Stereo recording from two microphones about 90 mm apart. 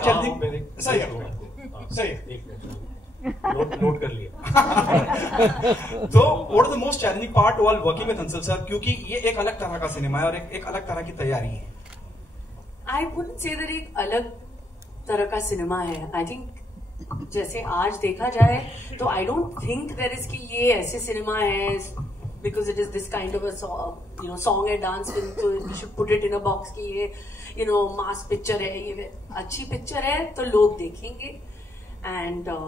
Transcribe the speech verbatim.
सही सही note note कर लिया। तो what is the most challenging part while working with Hansal sir, क्योंकि ये एक अलग तरह का सिनेमा है और एक, एक अलग तरह की तैयारी है। आई वुडंट से दैट एक अलग तरह का सिनेमा है। आई थिंक जैसे आज देखा जाए तो I don't think there is कि ये ऐसे सिनेमा है because it is this kind of a you know song and dance film, तो we should put it in a box कि ये यू नो मास पिक्चर है, ये अच्छी पिक्चर है तो लोग देखेंगे। एंड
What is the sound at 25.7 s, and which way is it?
A woman's voice, 30° left (ahead or behind).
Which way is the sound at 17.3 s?
30° left (ahead or behind).